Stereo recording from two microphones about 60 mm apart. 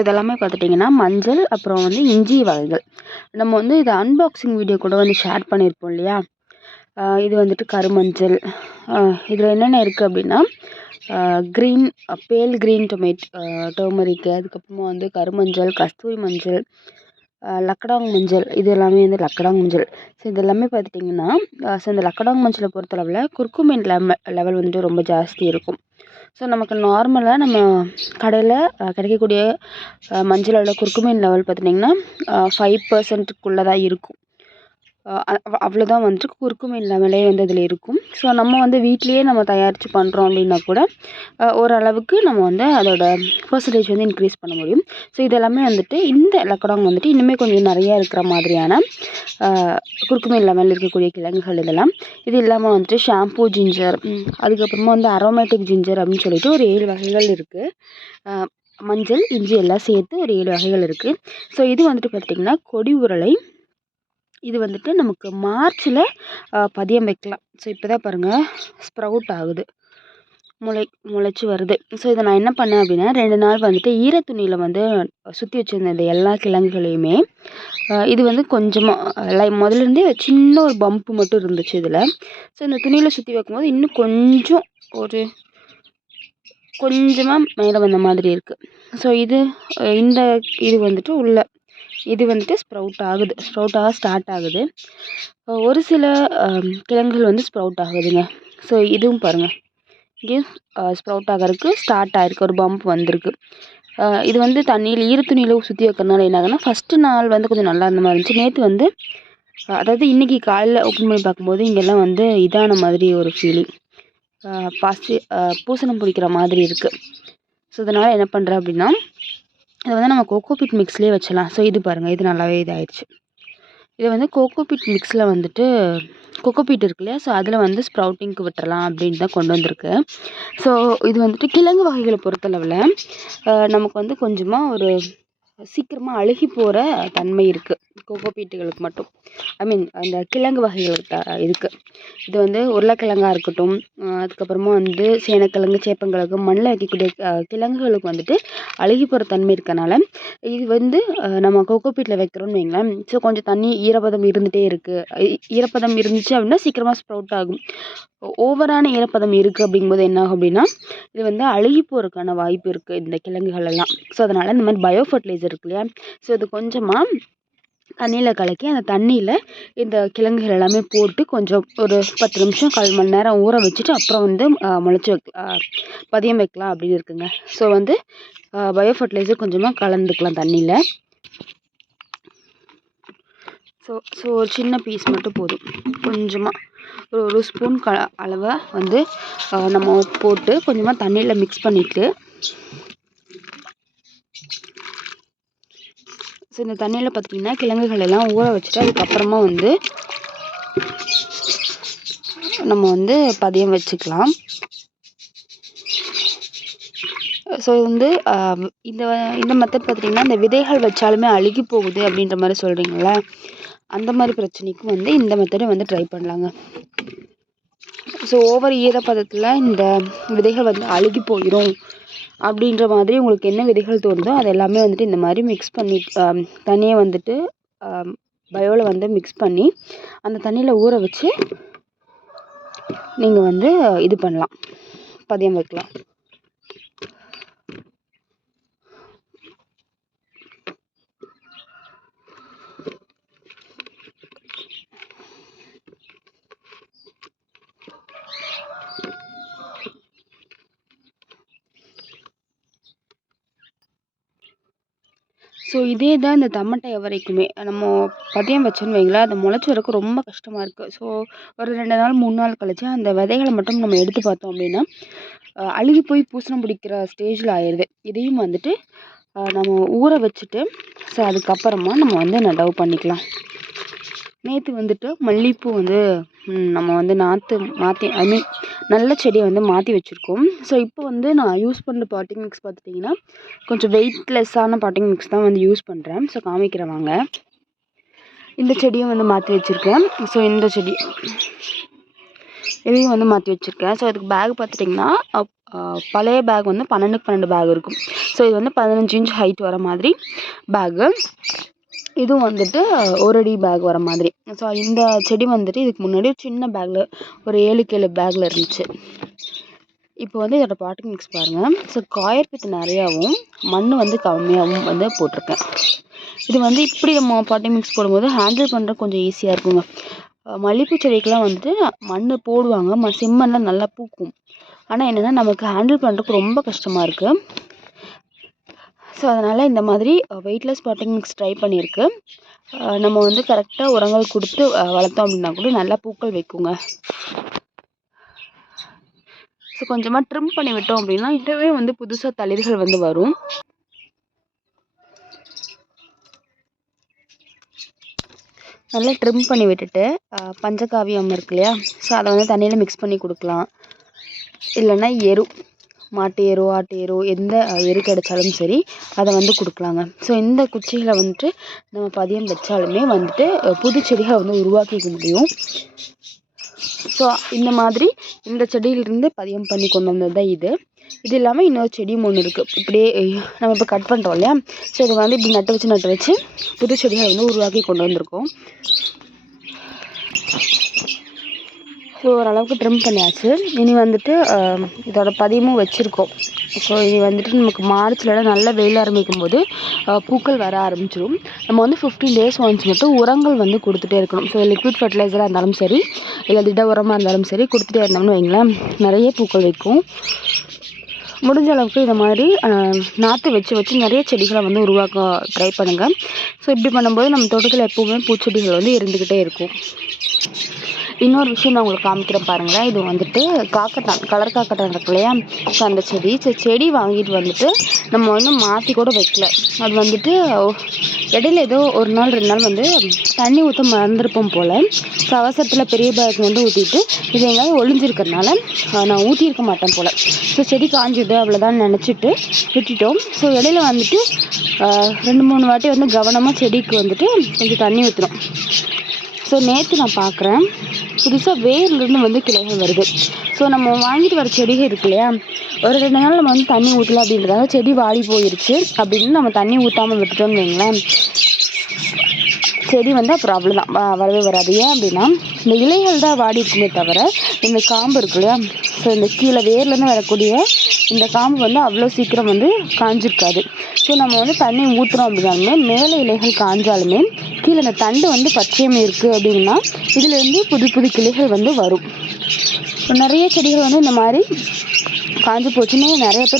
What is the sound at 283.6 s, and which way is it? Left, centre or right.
Speech, centre.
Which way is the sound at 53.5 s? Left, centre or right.
Left.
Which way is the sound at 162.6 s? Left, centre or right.
Centre.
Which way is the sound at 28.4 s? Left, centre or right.
Left.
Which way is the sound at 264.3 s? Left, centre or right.
Centre.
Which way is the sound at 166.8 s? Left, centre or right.
Left.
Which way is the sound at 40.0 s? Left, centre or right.
Left.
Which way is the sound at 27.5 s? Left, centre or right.
Centre.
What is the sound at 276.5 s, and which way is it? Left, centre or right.
Speech, centre.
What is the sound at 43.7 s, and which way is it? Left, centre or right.
Speech, left.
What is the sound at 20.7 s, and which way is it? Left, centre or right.
Speech, left.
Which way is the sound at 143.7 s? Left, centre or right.
Left.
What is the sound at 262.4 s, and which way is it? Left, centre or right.
Speech, right.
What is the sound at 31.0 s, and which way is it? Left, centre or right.
Speech, left.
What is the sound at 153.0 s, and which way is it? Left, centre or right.
Speech, left.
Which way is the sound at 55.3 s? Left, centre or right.
Left.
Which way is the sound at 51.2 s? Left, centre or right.
Left.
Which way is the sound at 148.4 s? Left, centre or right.
Centre.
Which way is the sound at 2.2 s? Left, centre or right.
Left.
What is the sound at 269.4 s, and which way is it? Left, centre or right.
Speech, right.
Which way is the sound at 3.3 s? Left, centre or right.
Left.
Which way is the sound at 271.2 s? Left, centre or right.
Centre.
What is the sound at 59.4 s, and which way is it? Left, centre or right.
Speech, left.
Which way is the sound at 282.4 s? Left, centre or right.
Left.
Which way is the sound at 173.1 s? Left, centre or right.
Centre.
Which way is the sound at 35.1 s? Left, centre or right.
Left.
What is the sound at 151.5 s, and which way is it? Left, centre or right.
Speech, left.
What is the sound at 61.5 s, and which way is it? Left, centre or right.
Speech, left.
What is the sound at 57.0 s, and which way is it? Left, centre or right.
Speech, right.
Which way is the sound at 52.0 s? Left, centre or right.
Left.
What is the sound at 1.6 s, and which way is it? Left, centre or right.
Speech, left.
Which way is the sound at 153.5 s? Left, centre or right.
Left.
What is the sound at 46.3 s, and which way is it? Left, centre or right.
Speech, left.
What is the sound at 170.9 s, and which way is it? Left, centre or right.
Speech, left.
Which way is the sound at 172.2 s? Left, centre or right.
Centre.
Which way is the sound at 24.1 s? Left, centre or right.
Centre.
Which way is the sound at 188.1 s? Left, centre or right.
Centre.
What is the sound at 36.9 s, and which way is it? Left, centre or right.
Speech, left.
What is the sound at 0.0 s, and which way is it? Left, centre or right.
Speech, centre.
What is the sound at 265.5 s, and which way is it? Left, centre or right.
Speech, right.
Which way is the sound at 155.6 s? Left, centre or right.
Left.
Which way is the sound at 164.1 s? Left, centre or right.
Left.